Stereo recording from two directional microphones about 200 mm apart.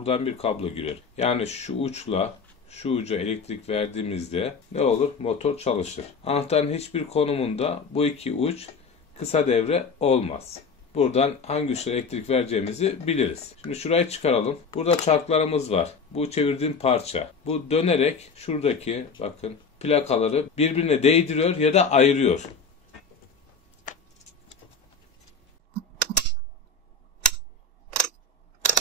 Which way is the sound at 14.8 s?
30° left (ahead or behind).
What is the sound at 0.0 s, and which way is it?
Speech, 30° left (ahead or behind).